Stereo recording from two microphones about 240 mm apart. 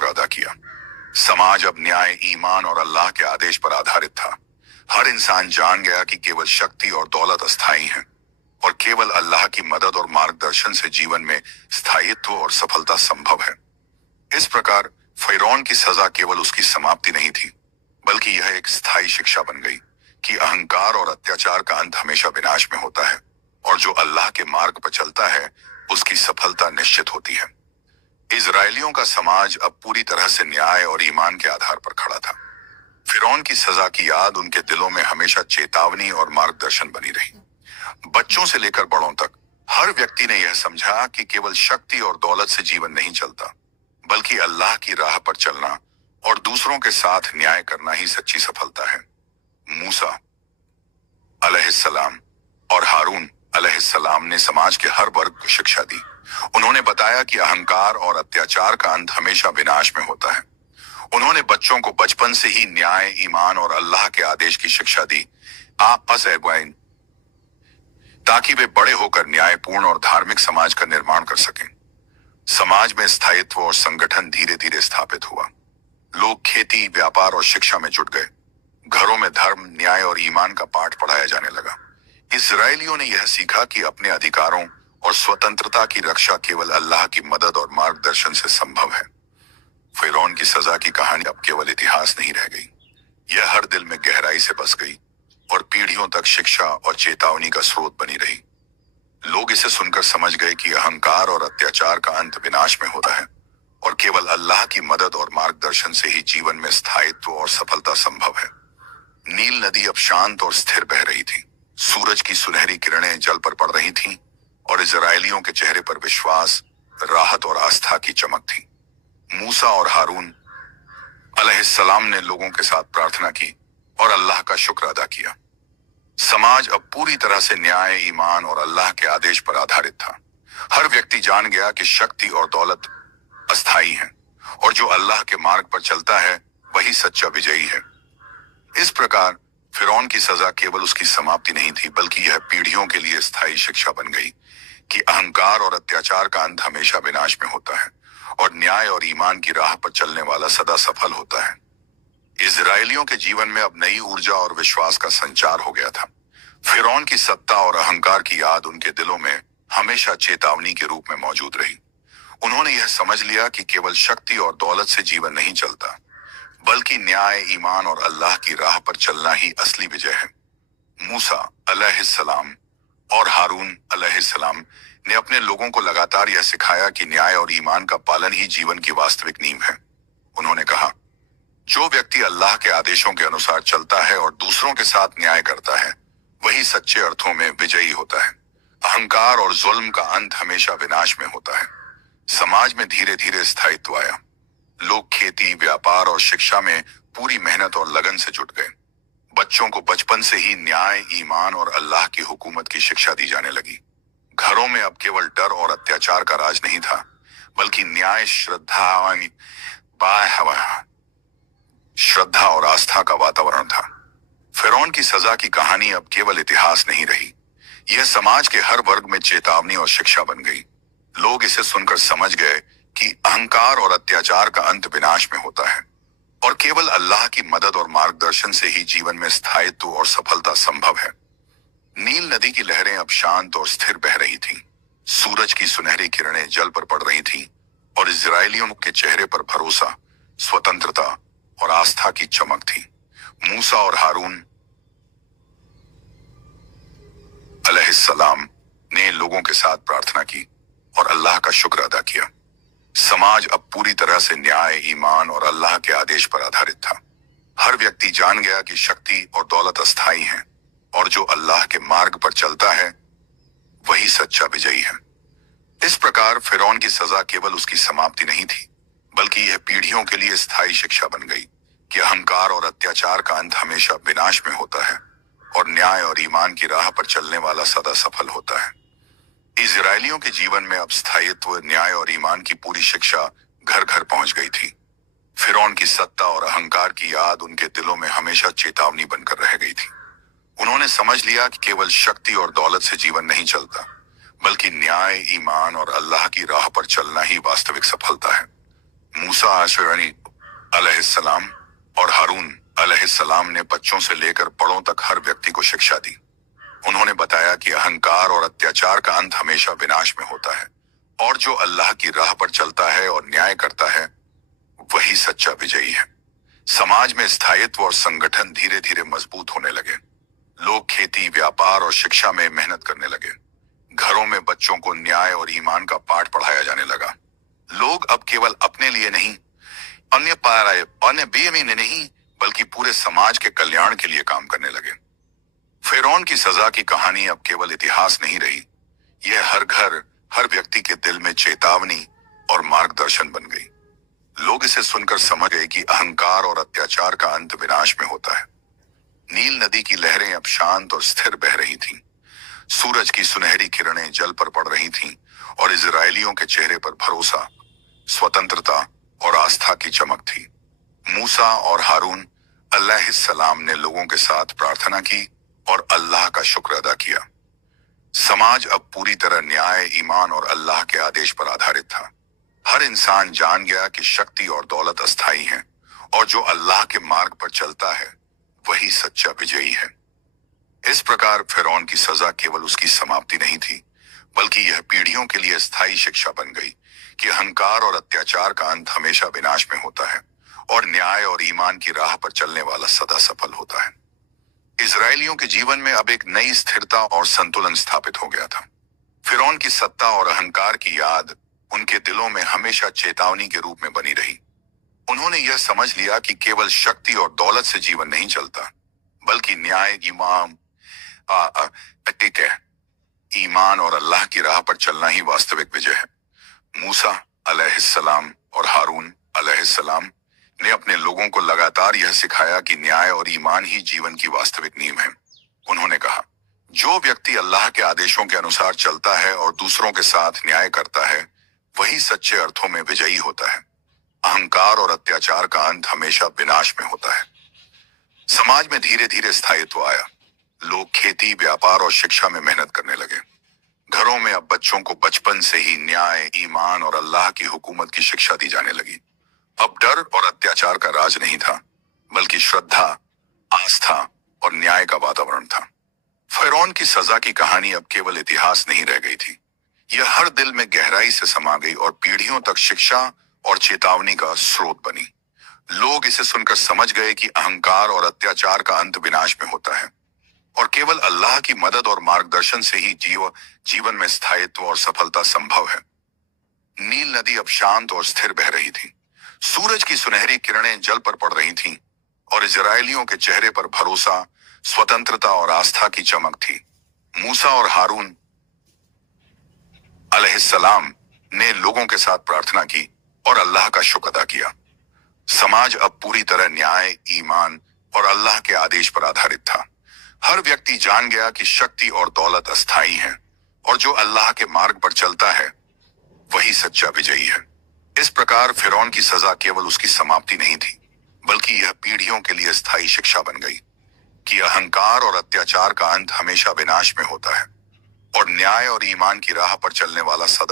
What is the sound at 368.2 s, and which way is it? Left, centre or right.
Speech, right.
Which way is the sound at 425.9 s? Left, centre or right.
Right.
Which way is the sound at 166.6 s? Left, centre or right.
Right.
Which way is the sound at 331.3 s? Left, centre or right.
Right.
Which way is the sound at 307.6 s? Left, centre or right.
Right.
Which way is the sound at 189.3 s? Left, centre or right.
Right.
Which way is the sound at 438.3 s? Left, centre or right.
Right.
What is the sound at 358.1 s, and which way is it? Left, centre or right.
Speech, right.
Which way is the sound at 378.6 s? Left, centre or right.
Right.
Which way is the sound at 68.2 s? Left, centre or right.
Right.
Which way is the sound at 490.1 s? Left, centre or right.
Right.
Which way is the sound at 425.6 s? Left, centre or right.
Right.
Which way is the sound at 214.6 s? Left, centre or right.
Right.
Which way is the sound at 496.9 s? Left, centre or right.
Right.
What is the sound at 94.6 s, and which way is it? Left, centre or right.
Speech, right.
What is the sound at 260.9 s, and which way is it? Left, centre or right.
Speech, right.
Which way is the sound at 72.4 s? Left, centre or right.
Right.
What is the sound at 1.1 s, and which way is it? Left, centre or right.
Speech, right.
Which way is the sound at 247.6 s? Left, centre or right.
Right.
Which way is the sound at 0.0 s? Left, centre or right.
Right.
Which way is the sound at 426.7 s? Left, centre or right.
Right.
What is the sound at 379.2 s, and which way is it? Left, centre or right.
Speech, right.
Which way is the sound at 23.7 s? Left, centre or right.
Right.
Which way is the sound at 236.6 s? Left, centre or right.
Right.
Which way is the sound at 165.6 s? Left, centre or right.
Right.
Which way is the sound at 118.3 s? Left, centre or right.
Right.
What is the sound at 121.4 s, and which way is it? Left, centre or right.
Speech, right.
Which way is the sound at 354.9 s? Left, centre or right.
Right.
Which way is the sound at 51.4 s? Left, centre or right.
Right.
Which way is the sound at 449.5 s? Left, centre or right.
Right.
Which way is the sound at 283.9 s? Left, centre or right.
Right.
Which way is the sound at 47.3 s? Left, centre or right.
Right.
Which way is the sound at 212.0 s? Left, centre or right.
Right.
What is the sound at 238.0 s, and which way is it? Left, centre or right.
Speech, right.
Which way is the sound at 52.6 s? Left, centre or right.
Right.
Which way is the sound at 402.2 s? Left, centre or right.
Right.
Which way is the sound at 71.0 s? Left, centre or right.
Right.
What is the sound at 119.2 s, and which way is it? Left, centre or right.
Speech, right.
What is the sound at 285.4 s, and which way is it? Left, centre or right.
Speech, right.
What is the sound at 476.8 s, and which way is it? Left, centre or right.
Speech, right.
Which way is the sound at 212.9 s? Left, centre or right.
Right.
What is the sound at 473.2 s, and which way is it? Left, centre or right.
Speech, right.